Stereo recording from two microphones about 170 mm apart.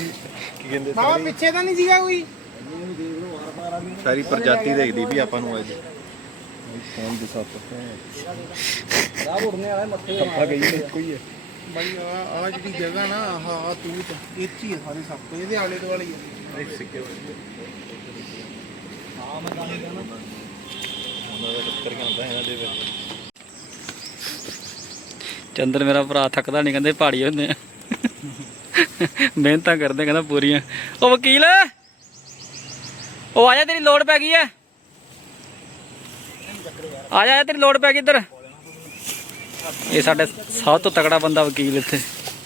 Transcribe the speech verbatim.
ਕੀ ਕਹਿੰਦੇ ਬਾਬਾ ਪਿੱਛੇ ਤਾਂ ਨਹੀਂ ਸੀਗਾ ਕੋਈ ਸਾਰੀ ਪ੍ਰਜਾਤੀ ਦੇਖਦੀ ਵੀ ਆਪਾਂ ਨੂੰ ਅੱਜ ਫੋਨ ਦੇ ਸਾਥ ਰਾਹ ਉੜਨੇ ਵਾਲਾ ਮੱਥੇ ਸੱਪਾ ਗਈ ਇੱਕੋ ਹੀ ਹੈ ਬਾਈ ਆ ਆ ਜਿਹੜੀ ਜਗ੍ਹਾ ਨਾ ਆਹ ਤੂਤ ਇੱਥੇ ਹੀ ਸਾਰੇ ਸੱਪ ਇਹਦੇ ਆਲੇ ਦੁਆਲੇ ਹੀ ਆ ਇੱਕ ਸਿੱਕੇ ਹਾਂ ਮੈਂ ਗੱਲ ਕਰਨਾ ਉਹਨਾਂ ਦਾ ਚੱਕਰ ਕਹਿੰਦਾ ਇਹਨਾਂ ਦੇ ਵਿੱਚ ਚੰਦਰ ਮੇਰਾ ਭਰਾ ਥੱਕਦਾ ਨਹੀਂ ਕਹਿੰਦੇ ਪਹਾੜੀ ਹੁੰਦੇ ਆ ਮਿਹਨਤਾਂ ਕਰਦੇ ਕਹਿੰਦਾ ਪੂਰੀਆਂ ਉਹ ਵਕੀਲ ਉਹ ਆ ਜਾ ਤੇਰੀ ਲੋੜ ਪੈ ਗਈ ਹੈ ਆ ਜਾ ਤੇਰੀ ਲੋੜ ਪੈ ਗਈ ਇੱਧਰ ਇਹ ਸਾਡੇ ਸਭ ਤੋਂ ਤਕੜਾ ਬੰਦਾ ਵਕੀਲ ਇੱਥੇ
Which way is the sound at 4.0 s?
40° right (ahead or behind).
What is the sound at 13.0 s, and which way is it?
Speech, 55° right (ahead or behind).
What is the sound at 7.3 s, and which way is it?
Speech, 45° right (ahead or behind).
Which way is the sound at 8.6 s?
5° left (ahead or behind).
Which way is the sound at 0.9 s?
45° right (ahead or behind).